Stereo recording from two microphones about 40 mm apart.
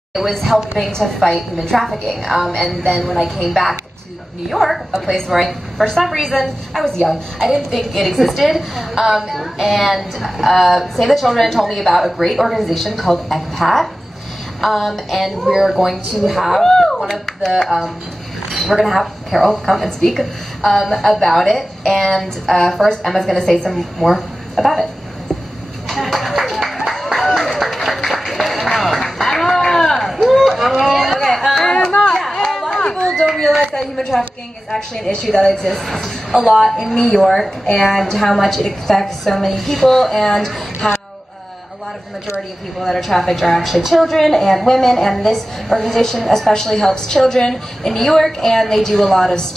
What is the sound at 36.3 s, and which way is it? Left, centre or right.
A woman's voice, centre.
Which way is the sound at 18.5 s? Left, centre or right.
Centre.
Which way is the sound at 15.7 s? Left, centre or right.
Centre.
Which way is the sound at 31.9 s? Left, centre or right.
Left.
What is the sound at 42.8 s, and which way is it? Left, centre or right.
A woman's voice, centre.